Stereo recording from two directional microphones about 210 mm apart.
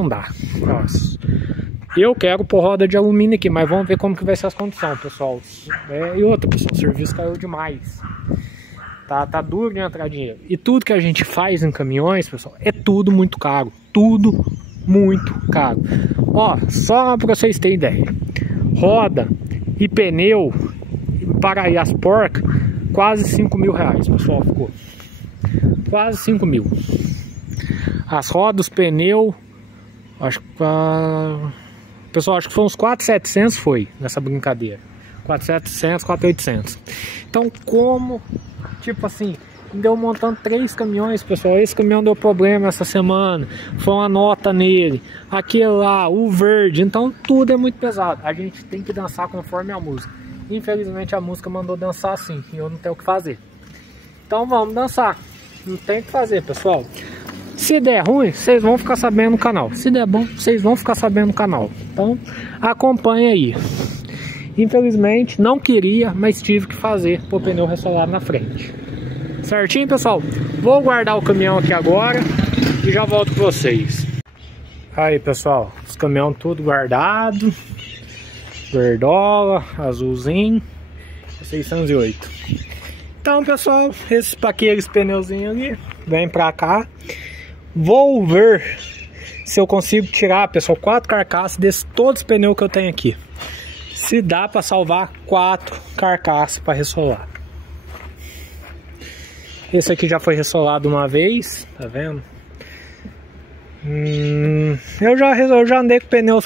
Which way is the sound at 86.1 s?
15° right (ahead or behind).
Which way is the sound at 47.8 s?
15° right (ahead or behind).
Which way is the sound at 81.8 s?
40° right (ahead or behind).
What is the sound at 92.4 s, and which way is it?
Speech, 45° right (ahead or behind).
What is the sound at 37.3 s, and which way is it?
Speech, 55° right (ahead or behind).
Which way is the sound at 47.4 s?
50° right (ahead or behind).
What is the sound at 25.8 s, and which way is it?
Speech, 45° right (ahead or behind).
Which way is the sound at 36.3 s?
35° right (ahead or behind).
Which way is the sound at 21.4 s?
10° right (ahead or behind).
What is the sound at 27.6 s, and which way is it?
Speech, 20° right (ahead or behind).